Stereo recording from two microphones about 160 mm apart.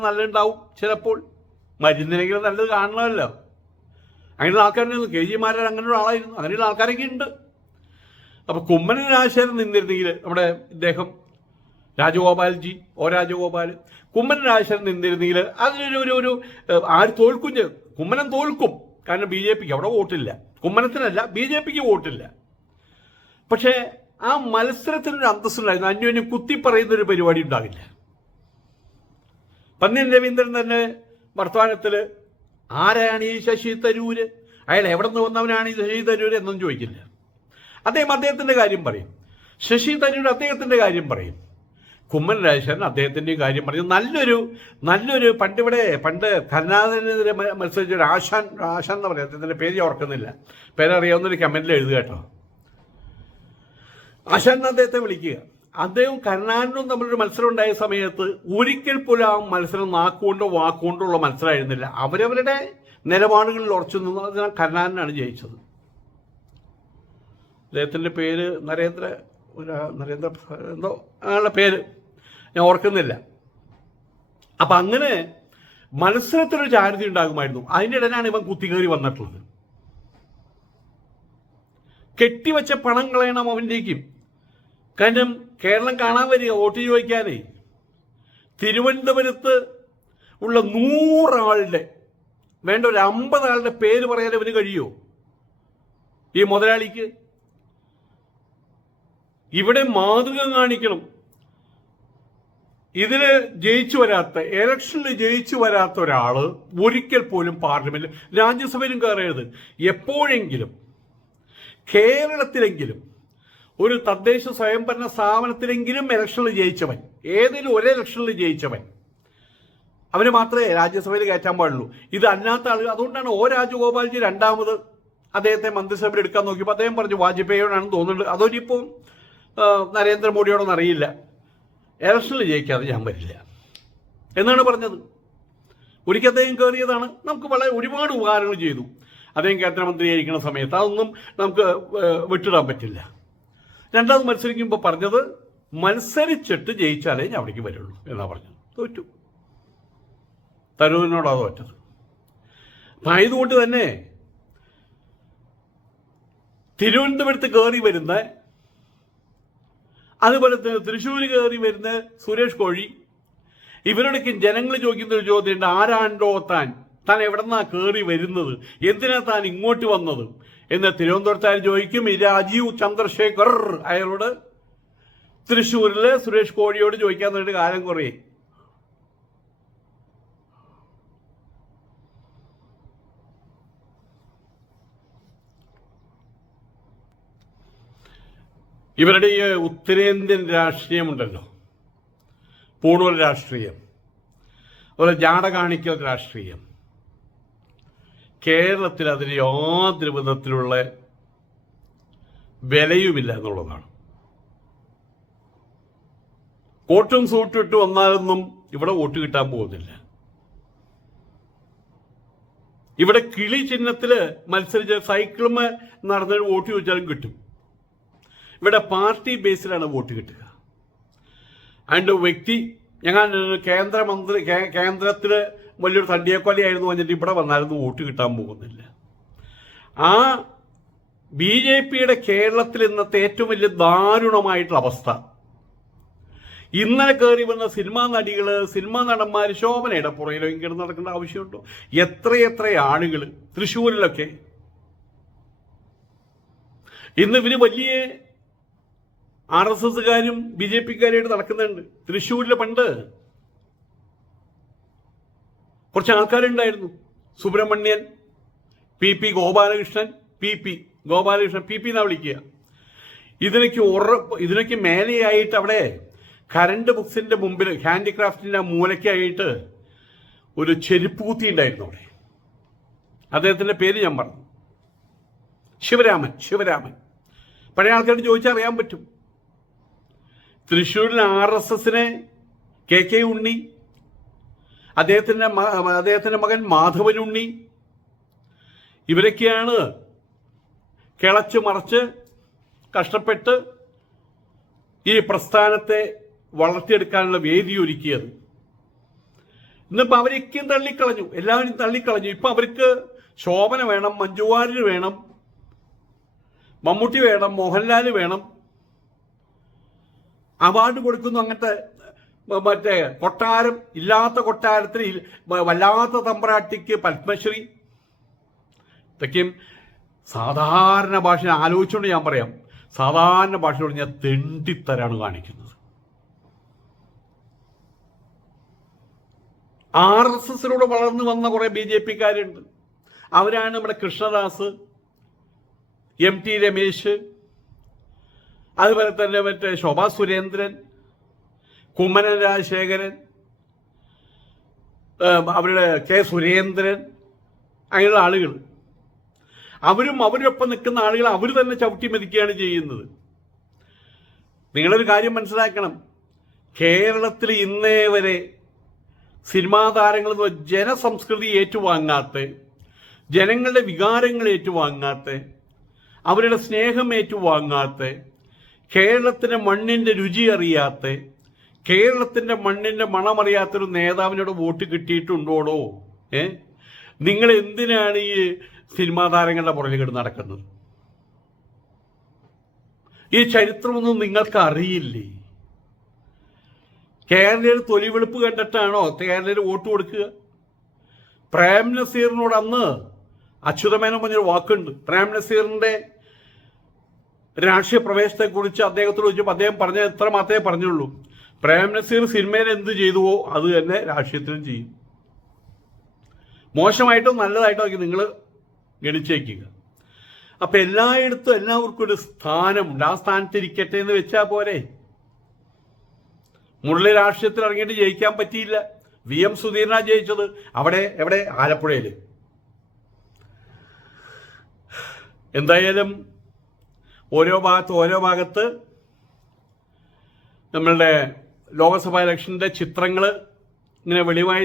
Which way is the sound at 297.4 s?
10° left (ahead or behind).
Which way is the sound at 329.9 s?
10° left (ahead or behind).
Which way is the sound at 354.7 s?
10° left (ahead or behind).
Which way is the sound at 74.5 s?
10° left (ahead or behind).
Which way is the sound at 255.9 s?
10° left (ahead or behind).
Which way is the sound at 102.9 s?
10° left (ahead or behind).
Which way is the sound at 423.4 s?
20° left (ahead or behind).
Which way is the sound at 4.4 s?
10° left (ahead or behind).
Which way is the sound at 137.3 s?
5° left (ahead or behind).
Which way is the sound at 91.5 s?
10° left (ahead or behind).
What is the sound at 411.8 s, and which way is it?
A man's voice, 20° left (ahead or behind).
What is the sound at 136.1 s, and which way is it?
A man's voice, 15° left (ahead or behind).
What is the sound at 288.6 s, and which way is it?
A man's voice, 5° left (ahead or behind).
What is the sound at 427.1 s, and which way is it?
A man's voice, 10° left (ahead or behind).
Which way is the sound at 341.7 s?
10° left (ahead or behind).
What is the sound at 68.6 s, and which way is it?
A man's voice, 5° left (ahead or behind).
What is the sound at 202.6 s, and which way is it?
Speech, 5° left (ahead or behind).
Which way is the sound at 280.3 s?
10° left (ahead or behind).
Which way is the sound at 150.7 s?
10° left (ahead or behind).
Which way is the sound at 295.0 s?
10° left (ahead or behind).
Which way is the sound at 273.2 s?
10° left (ahead or behind).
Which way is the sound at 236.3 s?
10° left (ahead or behind).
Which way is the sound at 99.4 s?
10° left (ahead or behind).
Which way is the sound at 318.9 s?
5° left (ahead or behind).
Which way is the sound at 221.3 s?
5° left (ahead or behind).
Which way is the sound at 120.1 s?
10° left (ahead or behind).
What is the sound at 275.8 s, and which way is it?
A man's voice, 10° left (ahead or behind).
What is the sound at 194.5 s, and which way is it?
A man's voice, 5° left (ahead or behind).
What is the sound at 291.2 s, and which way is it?
Speech, 10° left (ahead or behind).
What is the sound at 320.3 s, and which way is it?
A man's voice, 10° left (ahead or behind).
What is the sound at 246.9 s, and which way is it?
A man's voice, 5° left (ahead or behind).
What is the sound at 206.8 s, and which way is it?
A man's voice, 15° left (ahead or behind).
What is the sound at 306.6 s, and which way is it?
A man's voice, 10° left (ahead or behind).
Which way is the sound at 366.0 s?
10° left (ahead or behind).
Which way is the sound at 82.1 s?
5° left (ahead or behind).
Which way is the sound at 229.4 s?
10° left (ahead or behind).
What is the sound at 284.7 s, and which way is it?
A man's voice, 5° left (ahead or behind).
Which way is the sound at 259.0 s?
10° left (ahead or behind).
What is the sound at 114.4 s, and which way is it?
A man's voice, 10° left (ahead or behind).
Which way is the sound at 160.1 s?
15° left (ahead or behind).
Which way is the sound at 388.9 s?
5° left (ahead or behind).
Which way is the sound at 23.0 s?
15° left (ahead or behind).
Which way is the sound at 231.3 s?
10° left (ahead or behind).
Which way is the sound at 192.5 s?
5° left (ahead or behind).